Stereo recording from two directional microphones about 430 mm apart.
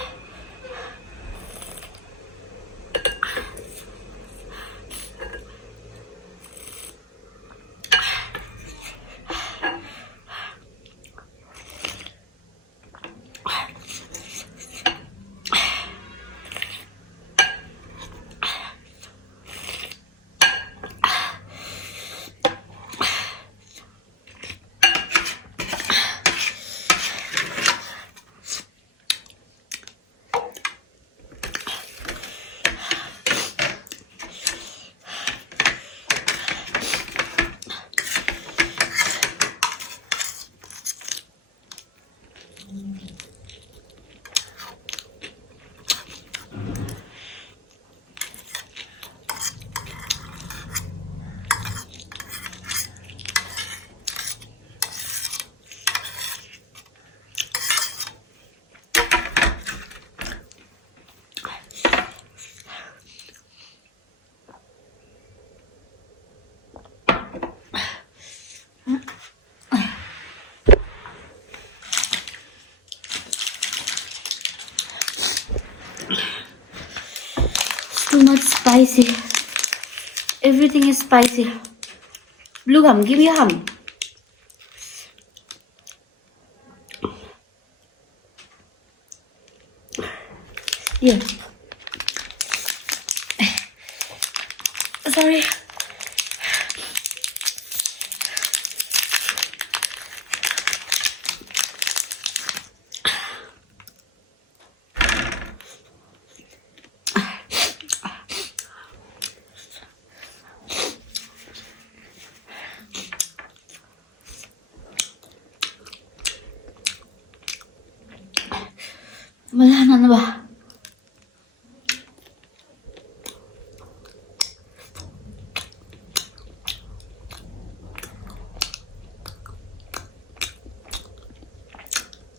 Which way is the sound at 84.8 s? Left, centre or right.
Centre.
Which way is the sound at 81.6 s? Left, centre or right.
Right.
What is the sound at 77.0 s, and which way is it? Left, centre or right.
Crumpling, centre.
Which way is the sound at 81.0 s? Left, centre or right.
Centre.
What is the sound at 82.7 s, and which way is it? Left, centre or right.
Speech, centre.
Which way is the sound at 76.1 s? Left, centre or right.
Centre.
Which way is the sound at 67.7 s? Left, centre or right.
Centre.